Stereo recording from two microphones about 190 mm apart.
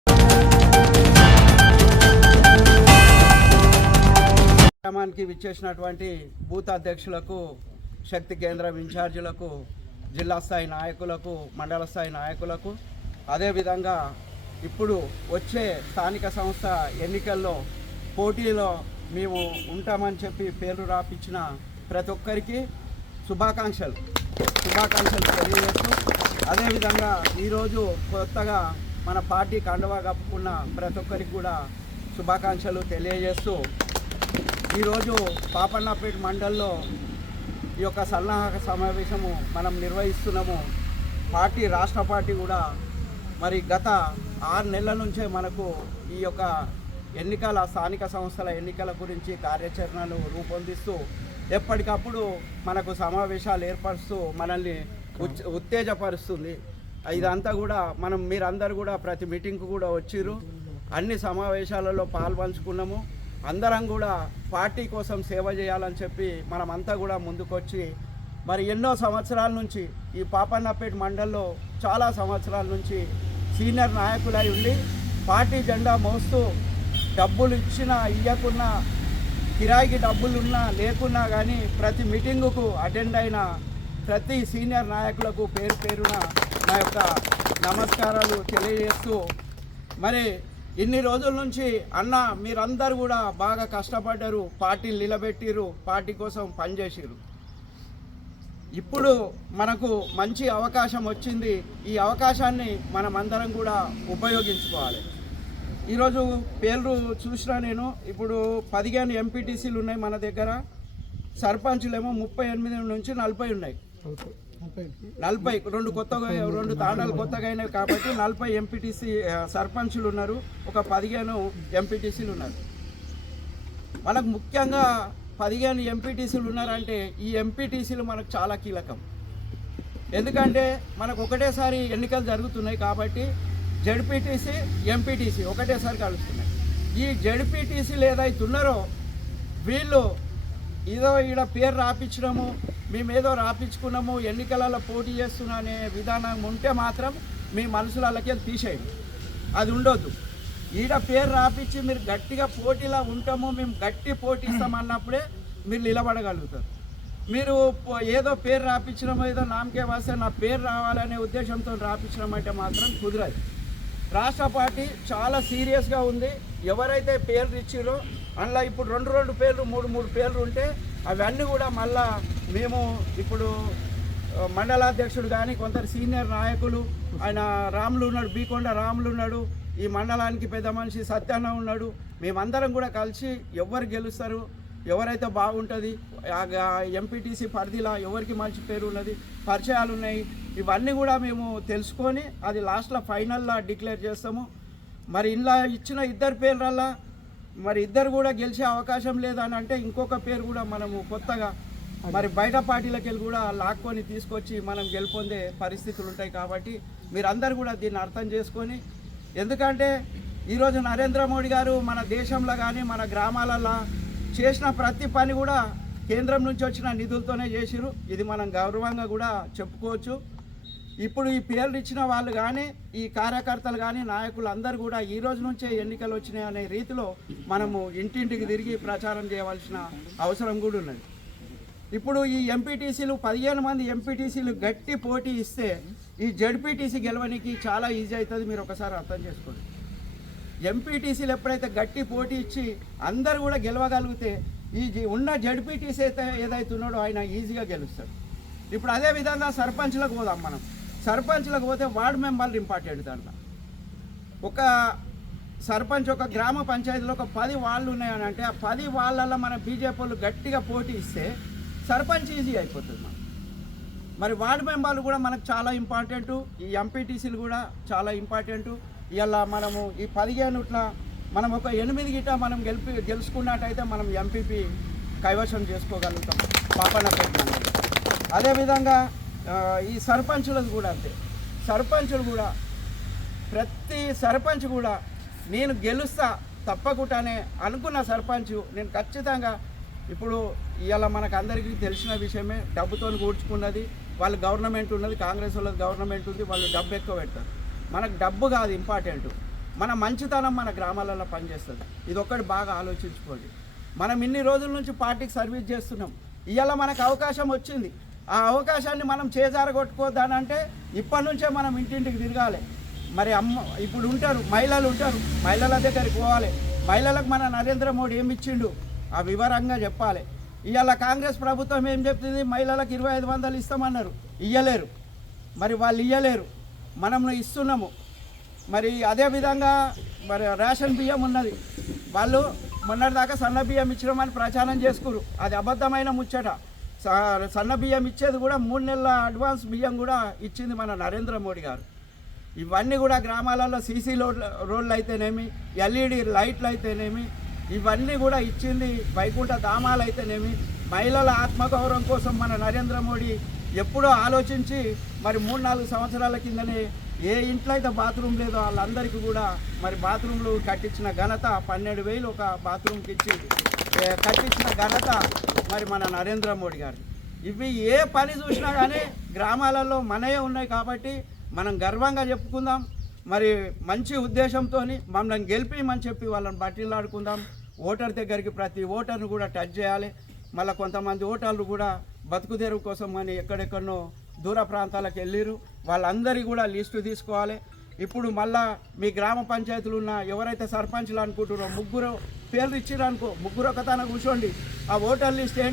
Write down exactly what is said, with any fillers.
కార్యక్రమానికి విచ్చేసినటువంటి బూత్ అధ్యక్షులకు, శక్తి కేంద్రం ఇన్ఛార్జీలకు, జిల్లా స్థాయి నాయకులకు, మండల స్థాయి నాయకులకు, అదేవిధంగా ఇప్పుడు వచ్చే స్థానిక సంస్థ ఎన్నికల్లో పోటీలో మేము ఉంటామని చెప్పి పేర్లు రాపించిన ప్రతి ఒక్కరికి శుభాకాంక్షలు శుభాకాంక్షలు తెలియజేస్తూ, అదేవిధంగా ఈరోజు కొత్తగా మన పార్టీ కండువా కప్పుకున్న ప్రతి ఒక్కరికి కూడా శుభాకాంక్షలు తెలియజేస్తూ, ఈరోజు పాపన్నపేట మండల్లో ఈ యొక్క సన్నాహక సమావేశము మనం నిర్వహిస్తున్నాము. పార్టీ రాష్ట్ర పార్టీ కూడా మరి గత ఆరు నెలల నుంచే మనకు ఈ యొక్క ఎన్నికల స్థానిక సంస్థల ఎన్నికల గురించి కార్యాచరణలు రూపొందిస్తూ ఎప్పటికప్పుడు మనకు సమావేశాలు ఏర్పరుస్తూ మనల్ని ఉత్తేజపరుస్తుంది. ఇదంతా కూడా మనం మీరందరూ కూడా ప్రతి మీటింగ్కు కూడా వచ్చిర్రు, అన్ని సమావేశాలలో పాల్పంచుకున్నాము. అందరం కూడా పార్టీ కోసం సేవ చేయాలని చెప్పి మనమంతా కూడా ముందుకొచ్చి మరి ఎన్నో సంవత్సరాల నుంచి ఈ పాపన్నపేట మండల్లో చాలా సంవత్సరాల నుంచి సీనియర్ నాయకులై ఉండి పార్టీ జెండా మోస్తూ డబ్బులు ఇచ్చినా ఇవ్వకున్నా, కిరాయికి డబ్బులున్నా లేకున్నా కానీ ప్రతి మీటింగుకు అటెండ్ అయిన ప్రతి సీనియర్ నాయకులకు పేరు పేరున నా యొక్క నమస్కారాలు తెలియజేస్తూ, మరి ఇన్ని రోజుల నుంచి అన్న మీరందరూ కూడా బాగా కష్టపడ్డారు, పార్టీని నిలబెట్టిరు, పార్టీ కోసం పనిచేసిరు. ఇప్పుడు మనకు మంచి అవకాశం వచ్చింది. ఈ అవకాశాన్ని మనం అందరం కూడా ఉపయోగించుకోవాలి. ఈరోజు పేర్లు చూసినా నేను ఇప్పుడు పదిహేను ఎంపీటీసీలు ఉన్నాయి మన దగ్గర, సర్పంచులేమో ముప్పై ఎనిమిది నుంచి నలభై ఉన్నాయి. నలభై రెండు కొత్తగా రెండు తాండాలు కొత్తగా అయినాయి కాబట్టి నలభై ఎంపీటీసీ సర్పంచులు ఉన్నారు, ఒక పదిహేను ఎంపీటీసీలు ఉన్నారు. మనకు ముఖ్యంగా పదిహేను ఎంపీటీసీలు ఉన్నారంటే ఈ ఎంపీటీసీలు మనకు చాలా కీలకం. ఎందుకంటే మనకు ఒకటేసారి ఎన్నికలు జరుగుతున్నాయి కాబట్టి జెడ్పీటీసీ ఎంపీటీసీ ఒకటేసారి కలుస్తున్నాయి. ఈ జెడ్పీటీసీలు ఏదైతే ఉన్నారో వీళ్ళు ఏదో ఈడ పేరు రాపించడము, మేమేదో రాపించుకున్నాము, ఎన్నికలలో పోటీ చేస్తున్నా అనే విధానం ఉంటే మాత్రం మీ మనసులకి తీసేయండి, అది ఉండొద్దు. ఈడ పేరు రాపించి మీరు గట్టిగా పోటీలా ఉంటాము, మేము గట్టి పోటీ ఇస్తామన్నప్పుడే మీరు నిలబడగలుగుతారు. మీరు ఏదో పేరు రాపించడం, ఏదో నామకే వస్తే నా పేరు రావాలనే ఉద్దేశంతో రాపించడం అంటే మాత్రం కుదరదు. రాష్ట్ర పార్టీ చాలా సీరియస్గా ఉంది. ఎవరైతే పేర్లు ఇచ్చిరో అందులో ఇప్పుడు రెండు రెండు పేర్లు మూడు మూడు పేర్లు ఉంటే అవన్నీ కూడా మళ్ళా మేము ఇప్పుడు మండలాధ్యక్షుడు కానీ కొందరు సీనియర్ నాయకులు, ఆయన రాములు ఉన్నాడు, బీకొండ రాములు ఉన్నాడు, ఈ మండలానికి పెద్ద మనిషి సత్యాన్న ఉన్నాడు, మేమందరం కూడా కలిసి ఎవరు గెలుస్తారు, ఎవరైతే బాగుంటుంది, ఎంపీటీసీ పరిధిలో ఎవరికి మంచి పేరు ఉన్నది, పరిచయాలు ఉన్నాయి, ఇవన్నీ కూడా మేము తెలుసుకొని అది లాస్ట్లో ఫైనల్లో డిక్లేర్ చేస్తాము. మరి ఇలా ఇచ్చిన ఇద్దరు పేర్లల్లా మరి ఇద్దరు కూడా గెలిచే అవకాశం లేదని అంటే ఇంకొక పేరు కూడా మనము కొత్తగా మరి బయట పార్టీలకు వెళ్ళి కూడా లాక్కొని తీసుకొచ్చి మనం గెలుపొందే పరిస్థితులు ఉంటాయి. కాబట్టి మీరందరూ కూడా దీన్ని అర్థం చేసుకొని ఎందుకంటే ఈరోజు నరేంద్ర మోడీ గారు మన దేశంలో కానీ మన గ్రామాలలో చేసిన ప్రతి పని కూడా కేంద్రం నుంచి వచ్చిన నిధులతోనే చేసిరు. ఇది మనం గౌరవంగా కూడా చెప్పుకోవచ్చు. ఇప్పుడు ఈ పేర్లు ఇచ్చిన వాళ్ళు కానీ ఈ కార్యకర్తలు కానీ నాయకులు అందరూ కూడా ఈ రోజు నుంచే ఎన్నికలు వచ్చినాయి అనే రీతిలో మనము ఇంటింటికి తిరిగి ప్రచారం చేయవలసిన అవసరం కూడా ఉన్నది. ఇప్పుడు ఈ ఎంపీటీసీలు పదిహేను మంది ఎంపీటీసీలు గట్టి పోటీ ఇస్తే ఈ జెడ్పీటీసీ గెలవడానికి చాలా ఈజీ అవుతుంది. మీరు ఒకసారి అర్థం చేసుకోండి. ఎంపీటీసీలు ఎప్పుడైతే గట్టి పోటీ ఇచ్చి అందరూ కూడా గెలవగలిగితే ఈ ఉన్న జెడ్పీటీసీ అయితే ఏదైతున్నాడో ఆయన ఈజీగా గెలుస్తాడు. ఇప్పుడు అదేవిధంగా సర్పంచ్లకు పోదాం. మనం సర్పంచ్లకు పోతే వార్డు మెంబర్లు ఇంపార్టెంట్. దాంట్లో ఒక సర్పంచ్ ఒక గ్రామ పంచాయతీలో ఒక పది వాళ్ళు ఉన్నాయని అంటే ఆ పది వాళ్ళల్లో మన బీజేపీ వాళ్ళు గట్టిగా పోటీ ఇస్తే సర్పంచ్ ఈజీ అయిపోతుంది మనం. మరి వార్డు మెంబర్లు కూడా మనకు చాలా ఇంపార్టెంటు, ఈ ఎంపీటీసీలు కూడా చాలా ఇంపార్టెంటు. ఇలా మనము ఈ పదిహేనుట్ల మనం ఒక ఎనిమిది గిట మనం గెలిపి గెలుచుకున్నట్టయితే మనం ఎంపీపీ కైవశం చేసుకోగలుగుతాం పాపన్నపేట. అదేవిధంగా ఈ సర్పంచులకు కూడా అంతే. సర్పంచులు కూడా ప్రతి సర్పంచ్ కూడా నేను గెలుస్తా తప్పకుండానే అనుకున్న సర్పంచ్ నేను ఖచ్చితంగా ఇప్పుడు ఇవాళ మనకు అందరికీ తెలిసిన విషయమే, డబ్బుతో కూర్చుకున్నది వాళ్ళు గవర్నమెంట్ ఉన్నది, కాంగ్రెస్ వాళ్ళది గవర్నమెంట్ ఉంది, వాళ్ళు డబ్బు ఎక్కువ పెడతారు. మనకు డబ్బు కాదు ఇంపార్టెంట్, మన మంచితనం మన గ్రామాలలో పనిచేస్తుంది. ఇది ఒక్కటి బాగా ఆలోచించుకోండి. మనం ఇన్ని రోజుల నుంచి పార్టీకి సర్వీస్ చేస్తున్నాం, ఇవాళ మనకు అవకాశం వచ్చింది. ఆ అవకాశాన్ని మనం చేజారగొట్టుకోవద్దానంటే ఇప్పటి నుంచే మనం ఇంటింటికి తిరగాలి. మరి అమ్మ ఇప్పుడు ఉంటారు మహిళలు ఉంటారు, మహిళల దగ్గరికి పోవాలి. మహిళలకు మన నరేంద్ర మోడీ ఏమి ఇచ్చిండు ఆ వివరంగా చెప్పాలి. ఇవాళ కాంగ్రెస్ ప్రభుత్వం ఏం చెప్తుంది, మహిళలకు ఇరవై ఐదు వందలు ఇస్తామన్నారు, ఇయ్యలేరు. మరి వాళ్ళు ఇయ్యలేరు, మనం ఇస్తున్నాము. మరి అదేవిధంగా మరి రేషన్ బియ్యం ఉన్నది, వాళ్ళు మొన్నటిదాకా సన్న బియ్యం ఇచ్చినామని ప్రచారం చేసుకురు, అది అబద్ధమైన ముచ్చట. సన్న బియ్యం ఇచ్చేది కూడా మూడు నెలల అడ్వాన్స్ బియ్యం కూడా ఇచ్చింది మన నరేంద్ర మోడీ గారు. ఇవన్నీ కూడా గ్రామాలలో సీసీ రోడ్ల రోడ్లు అయితేనేమి, ఎల్ఈడి లైట్లు అయితేనేమి, ఇవన్నీ కూడా ఇచ్చింది. వైకుంఠ ధామాలు అయితేనేమి, మహిళల ఆత్మగౌరవం కోసం మన నరేంద్ర మోడీ ఎప్పుడో ఆలోచించి మరి మూడు నాలుగు సంవత్సరాల కిందనే ఏ ఇంట్లో అయితే బాత్రూమ్ లేదో వాళ్ళందరికీ కూడా మరి బాత్రూమ్లు కట్టించిన ఘనత, పన్నెండు వేలు ఒక బాత్రూమ్కి ఇచ్చి కట్టించిన ఘనత మరి మన నరేంద్ర మోడీ గారు. ఇవి ఏ పని చూసినా కానీ గ్రామాలలో మనయే ఉన్నాయి కాబట్టి మనం గర్వంగా చెప్పుకుందాం. మరి మంచి ఉద్దేశంతో మమ్మల్ని గెలిపిమని చెప్పి వాళ్ళని బట్టిలాడుకుందాం. ఓటర్ దగ్గరికి ప్రతి ఓటర్ను కూడా టచ్ చేయాలి. మళ్ళీ కొంతమంది ఓటర్లు కూడా బతుకు తెరువు కోసం అని ఎక్కడెక్కడనో దూర ప్రాంతాలకు వెళ్ళిరు, వాళ్ళందరికీ కూడా లిస్టు తీసుకోవాలి. ఇప్పుడు మళ్ళా మీ గ్రామ పంచాయతీలు ఉన్న ఎవరైతే సర్పంచ్లు అనుకుంటున్నారో ముగ్గురు పేర్లు ఇచ్చిరనుకో, ముగ్గురు ఒకతన కూర్చోండి, ఆ ఓటర్ లిస్ట్ ఏంటి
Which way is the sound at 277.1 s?
40° left (ahead or behind).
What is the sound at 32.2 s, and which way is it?
Speech, 10° left (ahead or behind).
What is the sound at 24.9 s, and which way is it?
Speech, 70° left (ahead or behind).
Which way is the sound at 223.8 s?
15° left (ahead or behind).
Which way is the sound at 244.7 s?
25° left (ahead or behind).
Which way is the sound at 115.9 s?
30° left (ahead or behind).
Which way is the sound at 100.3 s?
25° left (ahead or behind).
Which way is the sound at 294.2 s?
10° left (ahead or behind).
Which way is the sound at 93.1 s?
10° left (ahead or behind).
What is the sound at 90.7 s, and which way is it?
A man's voice, 30° left (ahead or behind).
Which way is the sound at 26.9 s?
70° left (ahead or behind).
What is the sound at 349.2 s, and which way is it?
A man's voice, 15° left (ahead or behind).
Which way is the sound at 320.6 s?
10° left (ahead or behind).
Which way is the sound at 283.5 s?
10° left (ahead or behind).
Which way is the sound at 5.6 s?
20° left (ahead or behind).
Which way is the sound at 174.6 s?
5° left (ahead or behind).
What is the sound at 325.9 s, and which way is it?
A man's voice, 20° left (ahead or behind).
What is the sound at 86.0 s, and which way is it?
Speech, 65° left (ahead or behind).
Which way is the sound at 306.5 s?
20° left (ahead or behind).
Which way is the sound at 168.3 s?
10° left (ahead or behind).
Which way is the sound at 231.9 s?
10° left (ahead or behind).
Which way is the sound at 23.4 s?
10° left (ahead or behind).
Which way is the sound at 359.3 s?
5° left (ahead or behind).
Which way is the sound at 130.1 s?
10° left (ahead or behind).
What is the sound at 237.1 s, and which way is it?
A man's voice, 10° left (ahead or behind).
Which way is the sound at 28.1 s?
10° left (ahead or behind).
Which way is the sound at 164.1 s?
5° left (ahead or behind).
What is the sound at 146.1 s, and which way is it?
Speech, 10° left (ahead or behind).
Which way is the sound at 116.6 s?
5° left (ahead or behind).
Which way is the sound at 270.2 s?
25° left (ahead or behind).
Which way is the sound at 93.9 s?
10° left (ahead or behind).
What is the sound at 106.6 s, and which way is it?
A man's voice, 10° left (ahead or behind).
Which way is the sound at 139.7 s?
5° left (ahead or behind).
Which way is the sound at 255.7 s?
5° left (ahead or behind).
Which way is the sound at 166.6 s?
25° left (ahead or behind).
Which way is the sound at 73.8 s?
15° left (ahead or behind).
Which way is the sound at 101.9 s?
5° left (ahead or behind).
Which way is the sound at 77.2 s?
10° left (ahead or behind).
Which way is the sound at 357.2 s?
15° left (ahead or behind).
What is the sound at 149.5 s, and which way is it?
Speech, 10° left (ahead or behind).